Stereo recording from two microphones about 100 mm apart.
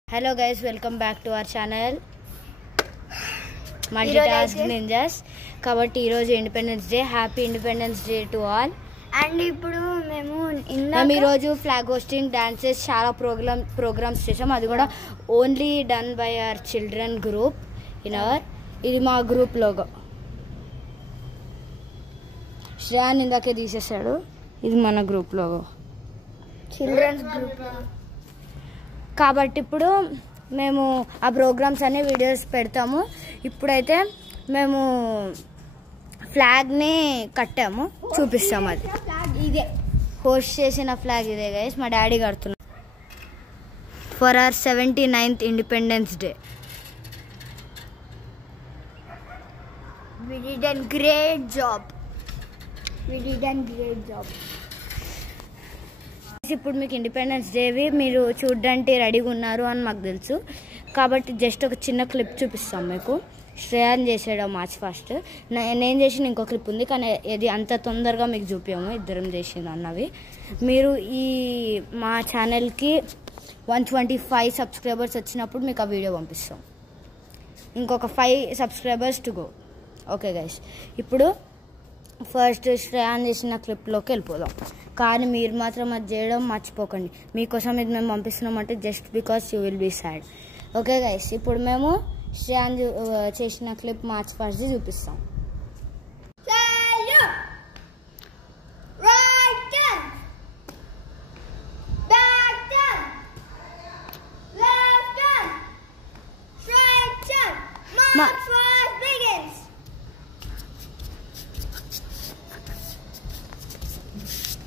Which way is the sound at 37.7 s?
25° right (ahead or behind).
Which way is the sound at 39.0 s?
50° right (ahead or behind).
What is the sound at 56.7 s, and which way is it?
A woman's voice, 35° right (ahead or behind).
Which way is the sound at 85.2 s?
30° right (ahead or behind).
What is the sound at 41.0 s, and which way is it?
A woman's voice, 5° right (ahead or behind).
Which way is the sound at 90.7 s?
35° right (ahead or behind).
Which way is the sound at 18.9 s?
60° right (ahead or behind).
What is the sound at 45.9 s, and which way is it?
Speech, 10° left (ahead or behind).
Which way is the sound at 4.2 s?
10° right (ahead or behind).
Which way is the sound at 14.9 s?
40° right (ahead or behind).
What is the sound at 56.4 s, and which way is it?
A woman's voice, 20° right (ahead or behind).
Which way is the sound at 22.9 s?
45° right (ahead or behind).